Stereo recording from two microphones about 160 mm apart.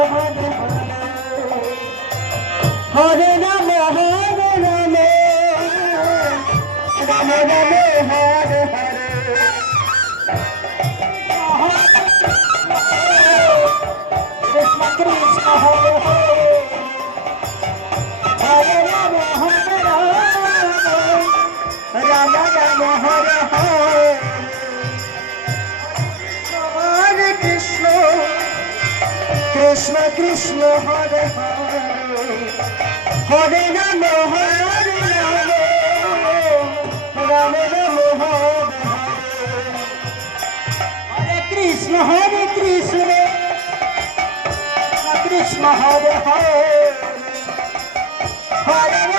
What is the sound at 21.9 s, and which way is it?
Music, 40° right (ahead or behind).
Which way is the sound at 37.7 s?
35° right (ahead or behind).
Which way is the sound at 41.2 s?
35° right (ahead or behind).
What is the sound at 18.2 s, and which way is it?
Music, 45° right (ahead or behind).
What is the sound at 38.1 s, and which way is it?
Music, 10° right (ahead or behind).